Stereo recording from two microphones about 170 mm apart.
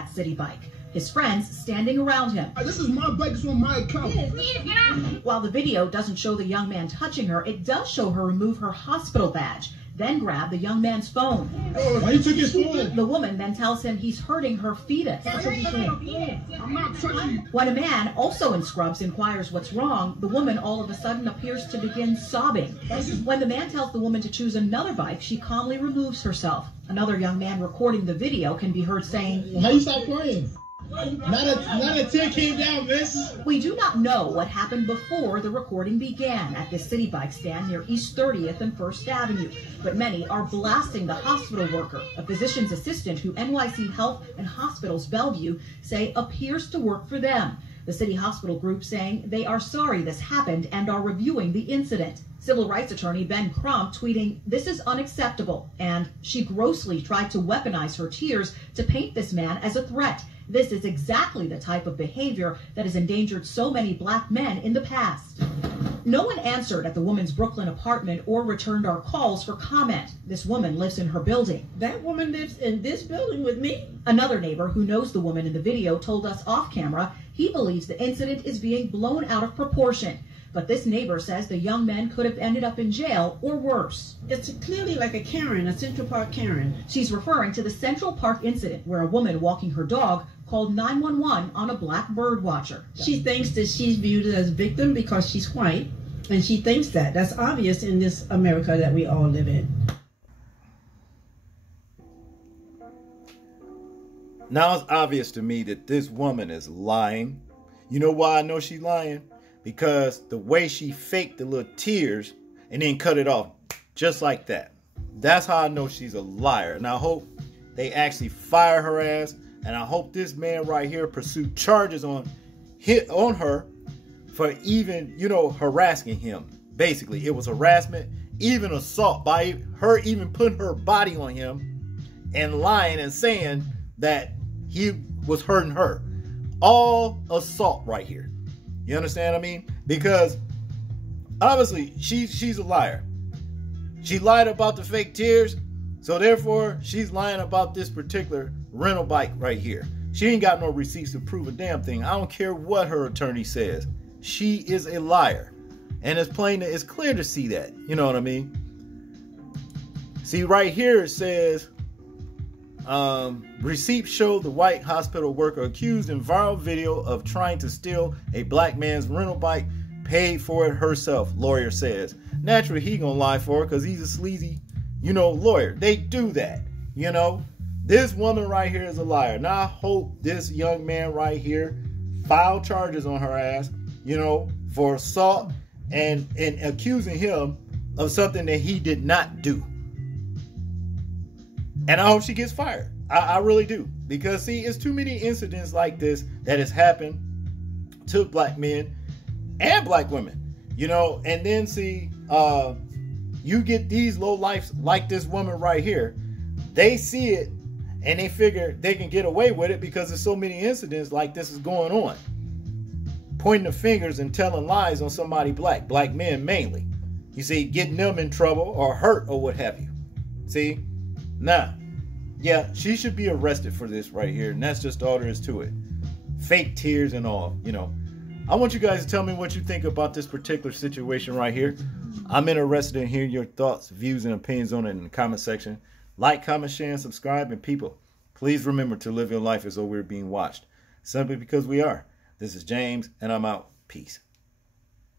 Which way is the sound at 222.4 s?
15° right (ahead or behind).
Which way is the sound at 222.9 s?
10° right (ahead or behind).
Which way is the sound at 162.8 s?
10° right (ahead or behind).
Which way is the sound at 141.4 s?
5° right (ahead or behind).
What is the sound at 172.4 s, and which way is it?
A man's voice, 5° left (ahead or behind).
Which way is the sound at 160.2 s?
10° right (ahead or behind).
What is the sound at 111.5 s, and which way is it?
Speech, 5° right (ahead or behind).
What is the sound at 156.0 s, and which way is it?
Speech, 5° right (ahead or behind).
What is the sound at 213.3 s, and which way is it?
A man's voice, 10° right (ahead or behind).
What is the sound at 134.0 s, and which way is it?
Music, 5° right (ahead or behind).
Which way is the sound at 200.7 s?
5° right (ahead or behind).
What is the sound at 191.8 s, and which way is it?
Speech, 5° right (ahead or behind).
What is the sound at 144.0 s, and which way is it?
A man's voice, centre (ahead or behind).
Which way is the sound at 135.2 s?
10° left (ahead or behind).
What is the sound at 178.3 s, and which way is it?
Speech, 5° right (ahead or behind).